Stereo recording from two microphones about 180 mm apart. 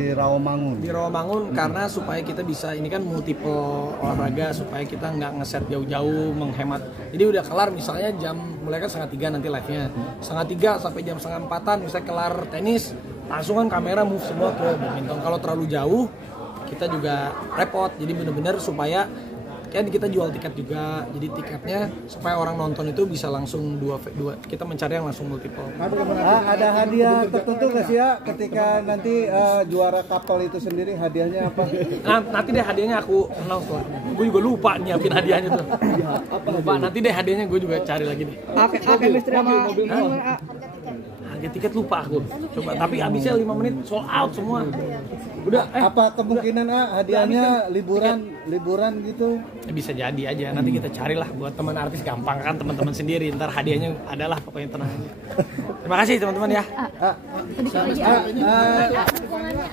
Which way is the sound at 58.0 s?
60° right (ahead or behind).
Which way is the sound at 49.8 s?
Centre (ahead or behind).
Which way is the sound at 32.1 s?
5° left (ahead or behind).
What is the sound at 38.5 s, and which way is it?
Speech, 60° right (ahead or behind).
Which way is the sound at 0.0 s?
50° right (ahead or behind).